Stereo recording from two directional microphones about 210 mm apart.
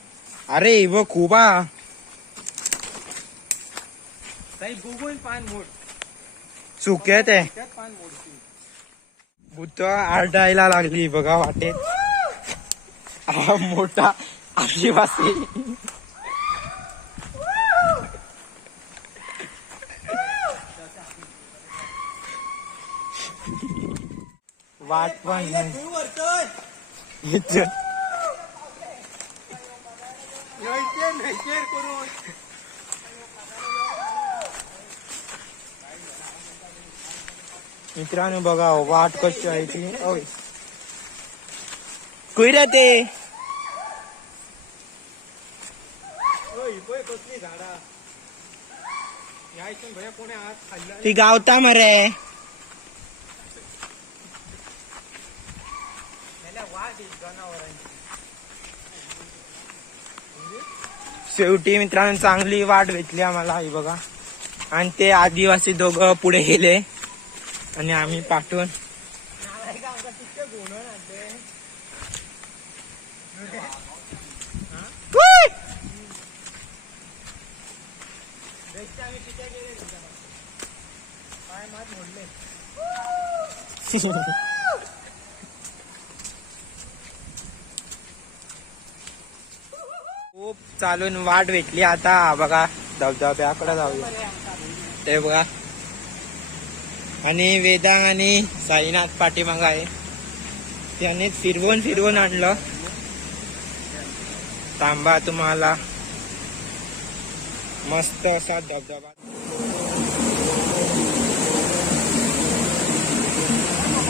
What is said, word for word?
अरे व खूबा पान मोड चुके ते बुद्ध आरडायला लागली बघा वाटेत. मोठा आदिवासी वाट पण मित्रांनो बघा वाट कशी आहे ती. कुई रे ते ती गावता मरे शेवटी मित्रांनो चांगली वाट भेटली आम्हाला. ही बघा आणि ते आदिवासी दोघं पुढे गेले आणि आम्ही पाठवून खूप चालून वाट भेटली. आता बघा धबधब्याकडे जाऊया. ते बघा आणि वेदांग आणि साईनाथ पाठीमाग आहे. त्याने फिरवून फिरवून आणलं. तांबा तुम्हाला मस्त असा धबधबा.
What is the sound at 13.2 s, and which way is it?
Speech, 30° right (ahead or behind).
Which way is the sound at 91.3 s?
20° right (ahead or behind).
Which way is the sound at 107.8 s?
35° right (ahead or behind).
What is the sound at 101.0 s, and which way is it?
Speech, 35° right (ahead or behind).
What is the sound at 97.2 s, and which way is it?
Speech, 40° right (ahead or behind).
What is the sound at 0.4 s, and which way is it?
Speech, 25° right (ahead or behind).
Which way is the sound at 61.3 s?
20° right (ahead or behind).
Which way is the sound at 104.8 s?
30° right (ahead or behind).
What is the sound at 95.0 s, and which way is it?
Speech, 30° right (ahead or behind).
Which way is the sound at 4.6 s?
5° left (ahead or behind).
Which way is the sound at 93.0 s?
20° left (ahead or behind).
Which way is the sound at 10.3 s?
20° right (ahead or behind).